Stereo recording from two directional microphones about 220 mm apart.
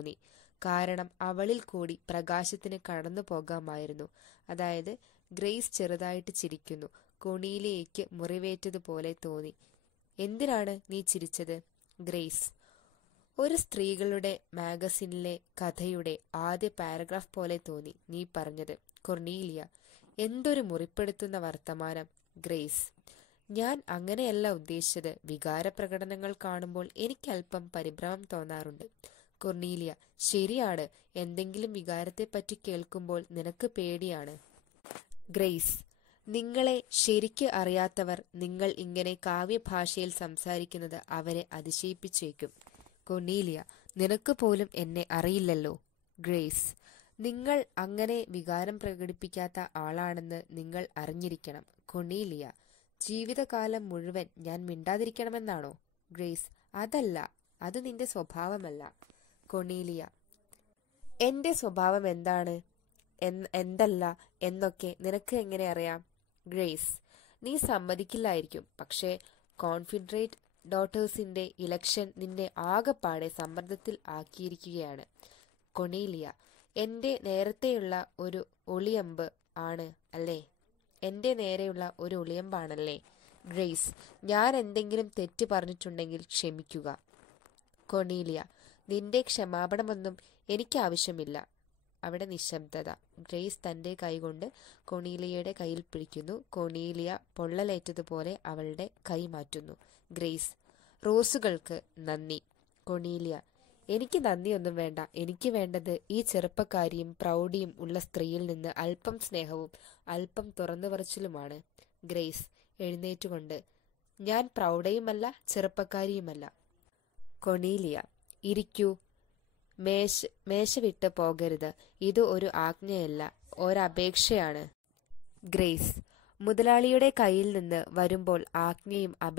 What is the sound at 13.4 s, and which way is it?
A woman's voice, 30° left (ahead or behind).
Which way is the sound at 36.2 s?
30° left (ahead or behind).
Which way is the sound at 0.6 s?
30° left (ahead or behind).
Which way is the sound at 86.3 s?
25° left (ahead or behind).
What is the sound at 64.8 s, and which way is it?
A woman's voice, 35° left (ahead or behind).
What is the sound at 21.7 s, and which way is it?
Speech, 30° left (ahead or behind).